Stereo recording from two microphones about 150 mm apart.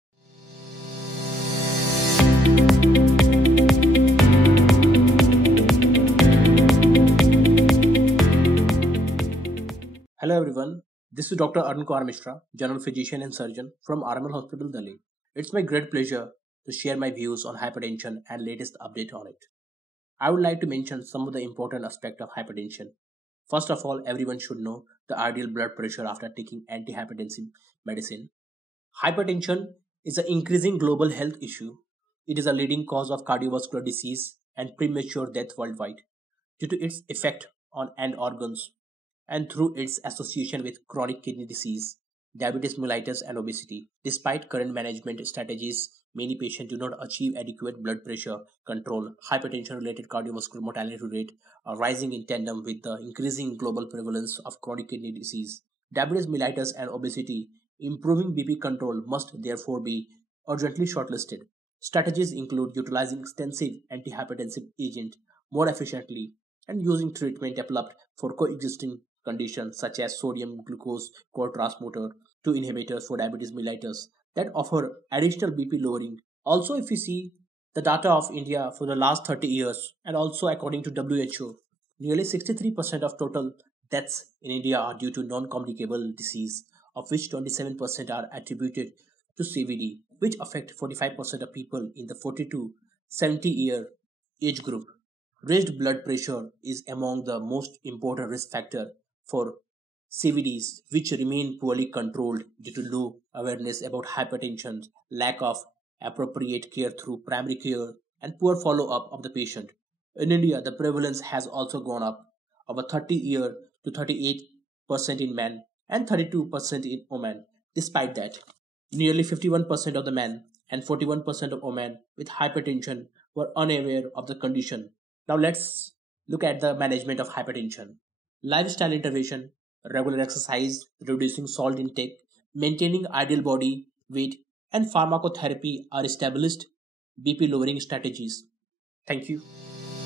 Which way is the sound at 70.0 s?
20° right (ahead or behind).